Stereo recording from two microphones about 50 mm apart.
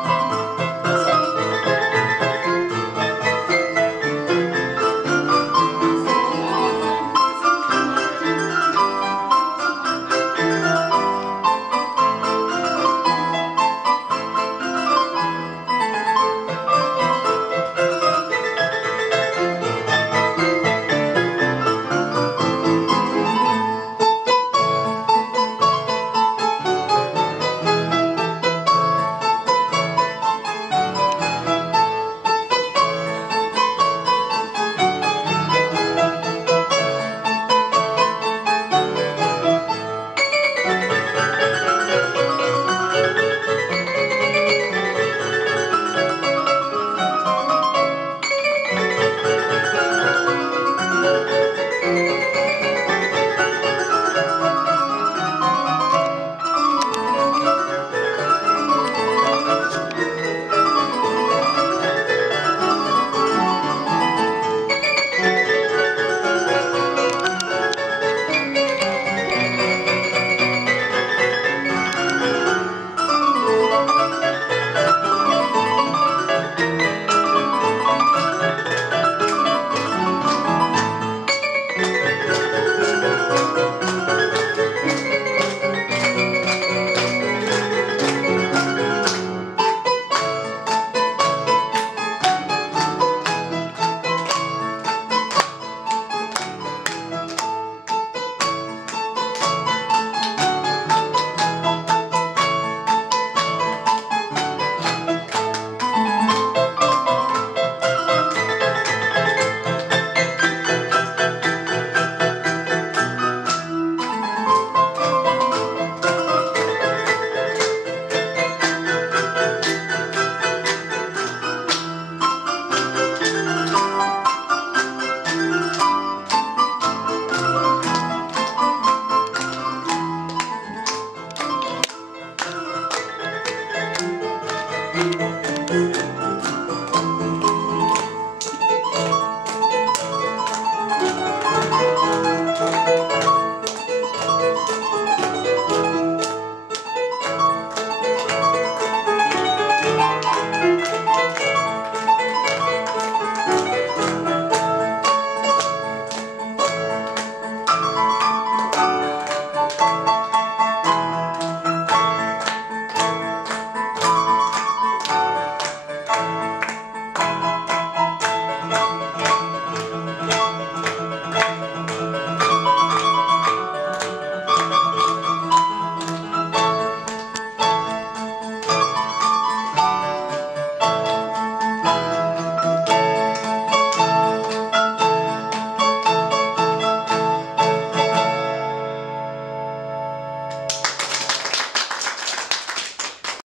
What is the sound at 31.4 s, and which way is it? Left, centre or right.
Music, centre.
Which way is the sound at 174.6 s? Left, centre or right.
Centre.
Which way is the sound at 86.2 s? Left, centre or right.
Right.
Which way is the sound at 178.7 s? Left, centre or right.
Centre.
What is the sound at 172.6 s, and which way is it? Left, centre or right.
Music, right.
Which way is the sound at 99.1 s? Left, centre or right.
Centre.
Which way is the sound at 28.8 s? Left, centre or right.
Centre.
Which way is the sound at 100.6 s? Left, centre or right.
Centre.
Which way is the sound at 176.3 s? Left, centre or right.
Centre.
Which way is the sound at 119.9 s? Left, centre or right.
Centre.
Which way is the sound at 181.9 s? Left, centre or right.
Centre.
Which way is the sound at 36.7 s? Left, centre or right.
Centre.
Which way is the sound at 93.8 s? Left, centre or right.
Centre.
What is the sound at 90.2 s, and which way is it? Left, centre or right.
Music, centre.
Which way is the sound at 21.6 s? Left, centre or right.
Centre.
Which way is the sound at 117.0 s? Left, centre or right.
Centre.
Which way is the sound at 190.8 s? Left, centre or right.
Centre.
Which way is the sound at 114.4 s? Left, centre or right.
Right.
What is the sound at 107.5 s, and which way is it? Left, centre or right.
Music, centre.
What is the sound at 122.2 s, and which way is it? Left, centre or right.
Music, centre.